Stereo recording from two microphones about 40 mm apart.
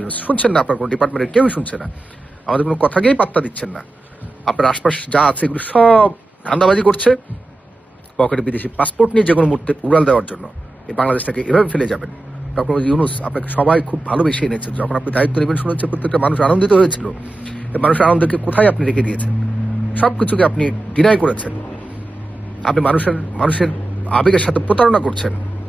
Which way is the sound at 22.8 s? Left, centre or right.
Left.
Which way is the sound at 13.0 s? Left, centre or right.
Left.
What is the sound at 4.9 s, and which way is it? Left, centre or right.
Speech, left.